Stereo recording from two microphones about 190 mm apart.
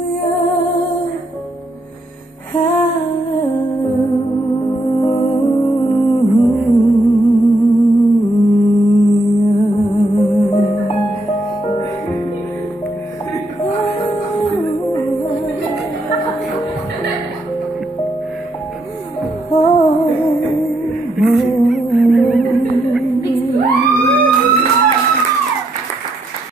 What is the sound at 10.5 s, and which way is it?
Music, 30° left (ahead or behind).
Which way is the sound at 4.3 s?
20° left (ahead or behind).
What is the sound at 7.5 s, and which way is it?
Music, 20° left (ahead or behind).